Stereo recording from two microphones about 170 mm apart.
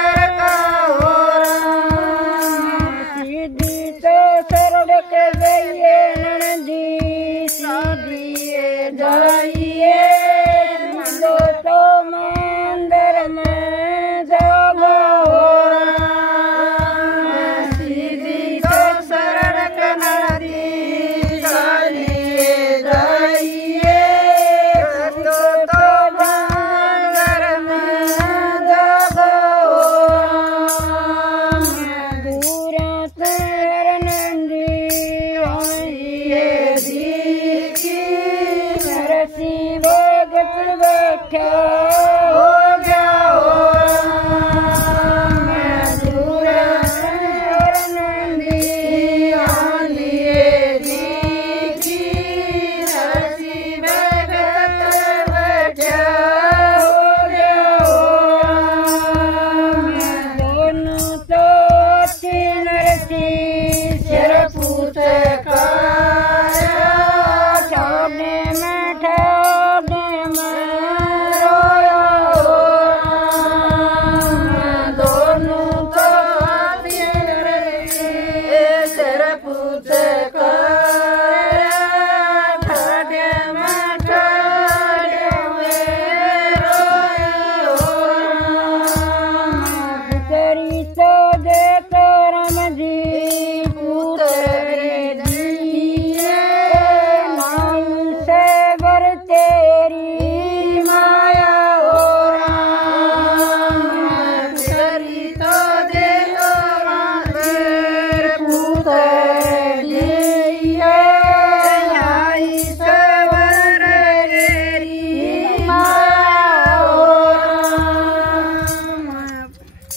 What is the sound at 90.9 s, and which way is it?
Music, 40° left (ahead or behind).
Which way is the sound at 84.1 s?
10° right (ahead or behind).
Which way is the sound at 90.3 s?
25° left (ahead or behind).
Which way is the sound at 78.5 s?
5° right (ahead or behind).